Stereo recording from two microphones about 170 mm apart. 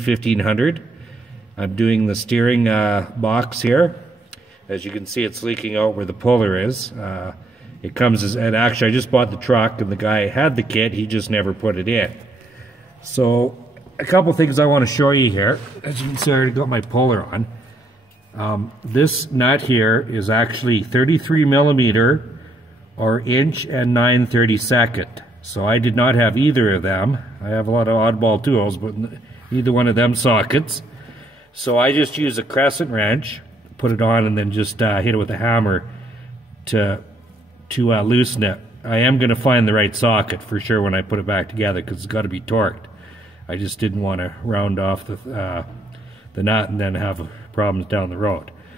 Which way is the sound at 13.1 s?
15° left (ahead or behind).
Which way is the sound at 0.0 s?
Centre (ahead or behind).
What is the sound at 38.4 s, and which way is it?
Speech, 10° left (ahead or behind).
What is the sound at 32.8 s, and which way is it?
Speech, 10° left (ahead or behind).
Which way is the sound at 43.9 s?
10° left (ahead or behind).